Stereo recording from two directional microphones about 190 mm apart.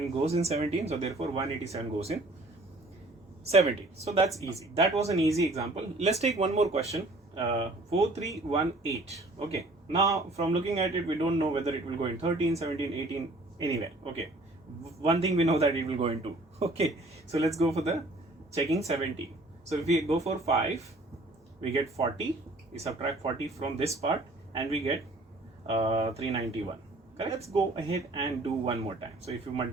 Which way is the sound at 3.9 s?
35° right (ahead or behind).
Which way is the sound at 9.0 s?
30° right (ahead or behind).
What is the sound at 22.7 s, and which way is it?
Speech, 35° right (ahead or behind).